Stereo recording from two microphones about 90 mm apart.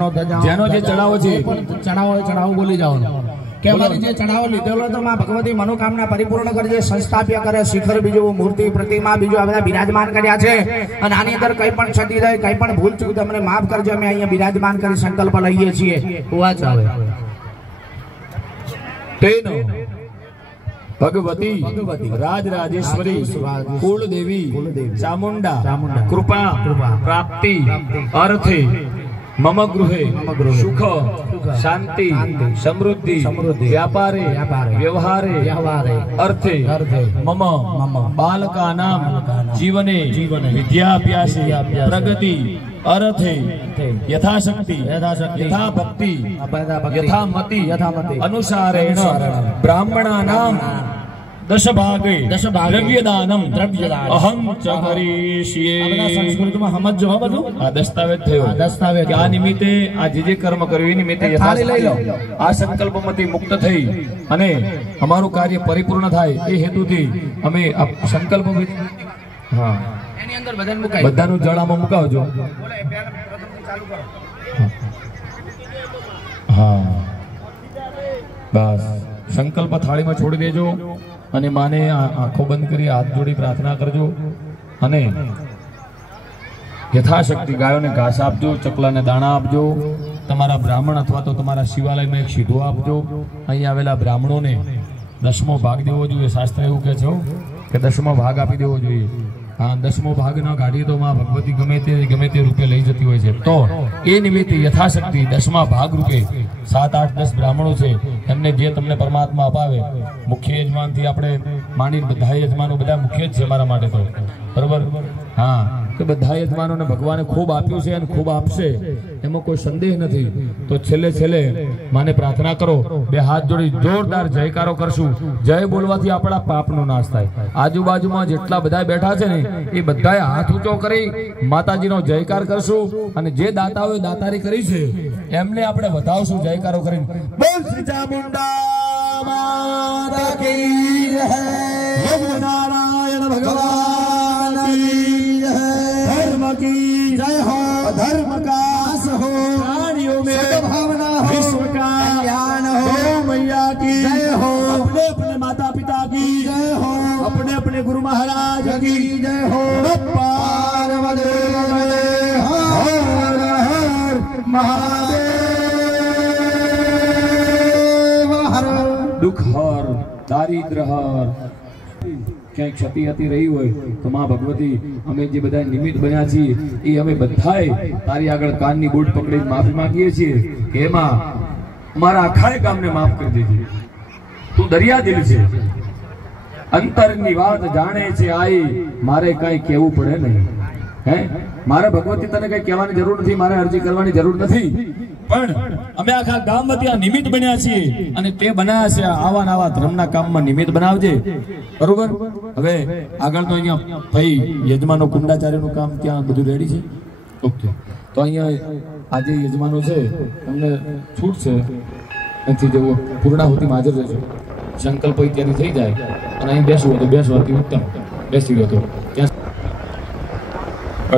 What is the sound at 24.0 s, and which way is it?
Speech, 45° left (ahead or behind).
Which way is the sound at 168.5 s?
50° left (ahead or behind).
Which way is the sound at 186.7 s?
30° left (ahead or behind).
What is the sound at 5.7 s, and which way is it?
A man's voice, 85° left.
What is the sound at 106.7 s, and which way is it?
A man's voice, 55° left (ahead or behind).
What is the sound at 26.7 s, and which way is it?
A man's voice, 20° left (ahead or behind).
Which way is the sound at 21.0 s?
15° left (ahead or behind).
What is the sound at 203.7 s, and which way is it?
A man's voice, 90° left.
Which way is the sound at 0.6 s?
60° left (ahead or behind).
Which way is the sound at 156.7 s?
35° left (ahead or behind).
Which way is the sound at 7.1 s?
40° left (ahead or behind).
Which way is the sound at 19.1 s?
5° left (ahead or behind).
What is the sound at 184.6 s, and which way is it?
A man's voice, 35° left (ahead or behind).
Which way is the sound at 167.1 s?
35° left (ahead or behind).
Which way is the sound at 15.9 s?
20° left (ahead or behind).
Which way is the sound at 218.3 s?
Centre (ahead or behind).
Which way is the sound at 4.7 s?
50° left (ahead or behind).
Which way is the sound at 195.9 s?
90° left.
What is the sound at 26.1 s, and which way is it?
Speech, 5° left (ahead or behind).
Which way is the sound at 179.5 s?
30° left (ahead or behind).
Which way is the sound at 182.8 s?
25° left (ahead or behind).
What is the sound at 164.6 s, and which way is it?
Music, 35° left (ahead or behind).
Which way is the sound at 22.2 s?
30° left (ahead or behind).